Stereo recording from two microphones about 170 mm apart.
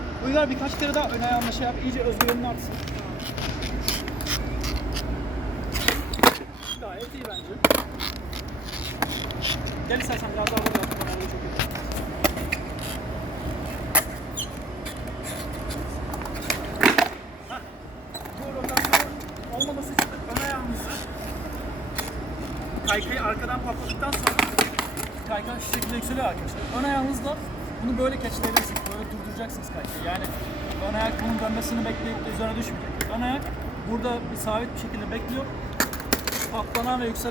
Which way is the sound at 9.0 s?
20° right (ahead or behind).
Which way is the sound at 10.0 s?
Centre (ahead or behind).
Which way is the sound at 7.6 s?
10° right (ahead or behind).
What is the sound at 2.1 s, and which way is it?
Speech, 15° right (ahead or behind).